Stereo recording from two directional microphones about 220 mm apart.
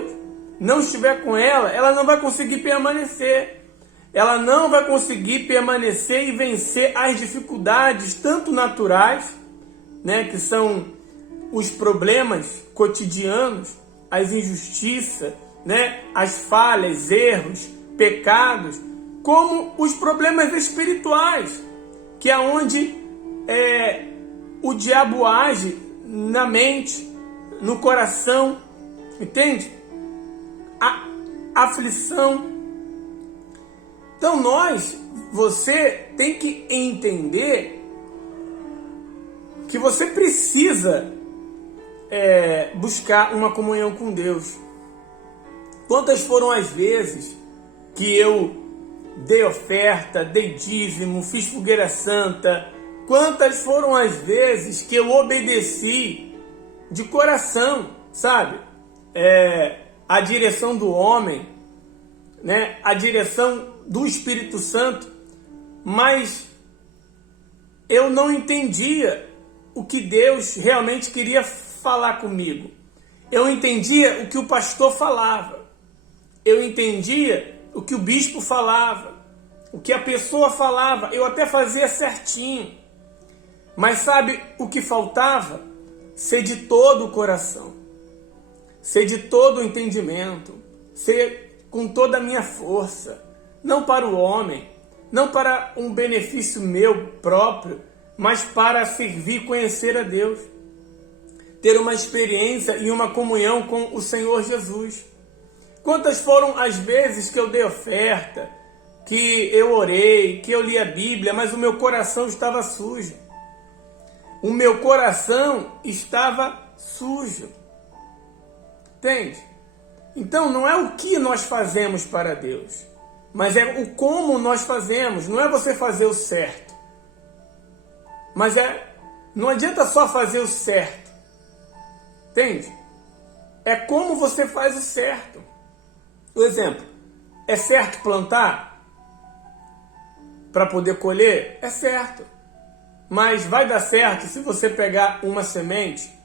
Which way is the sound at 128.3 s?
15° left (ahead or behind).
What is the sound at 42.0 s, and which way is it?
Speech, 15° left (ahead or behind).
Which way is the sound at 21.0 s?
10° left (ahead or behind).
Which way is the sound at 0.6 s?
10° left (ahead or behind).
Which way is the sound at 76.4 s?
15° left (ahead or behind).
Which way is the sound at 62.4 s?
15° left (ahead or behind).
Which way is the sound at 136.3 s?
15° left (ahead or behind).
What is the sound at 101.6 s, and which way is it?
Speech, 20° left (ahead or behind).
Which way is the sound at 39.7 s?
15° left (ahead or behind).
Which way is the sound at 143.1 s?
15° left (ahead or behind).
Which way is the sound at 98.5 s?
15° left (ahead or behind).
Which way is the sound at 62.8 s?
15° left (ahead or behind).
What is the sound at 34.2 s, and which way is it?
Speech, 15° left (ahead or behind).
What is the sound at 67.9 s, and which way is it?
Speech, 15° left (ahead or behind).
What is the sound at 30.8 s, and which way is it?
Speech, 15° left (ahead or behind).